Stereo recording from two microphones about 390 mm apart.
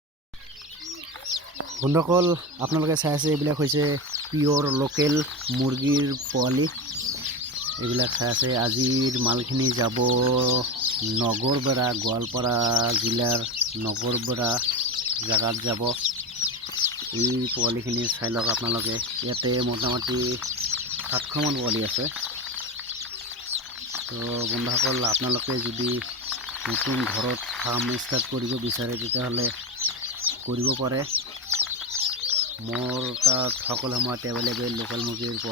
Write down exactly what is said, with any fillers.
বন্ধুসকল আপোনালোকে চাই আছে এইবিলাক হৈছে পিয়ৰ লোকেল মুৰ্গীৰ পোৱালি। এইবিলাক চাই আছে আজিৰ মালখিনি যাব নগৰবেৰা, গোৱালপাৰা জিলাৰ নগৰবেৰা জাগাত যাব। এই পোৱালিখিনি চাই লওক আপোনালোকে। ইয়াতে মোটামুটি সাতশমান পোৱালি আছে। তো বন্ধুসকল আপোনালোকে যদি নতুন ঘৰত ফাৰ্ম ষ্টাৰ্ট কৰিব বিচাৰে তেতিয়াহ'লে কৰিব পাৰে। মোৰ তাত সকলো সময়ত এভেইলেবল লোকেল মুৰ্গীৰ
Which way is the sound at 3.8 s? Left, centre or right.
Right.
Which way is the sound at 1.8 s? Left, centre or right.
Centre.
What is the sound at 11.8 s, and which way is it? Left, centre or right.
Speech, centre.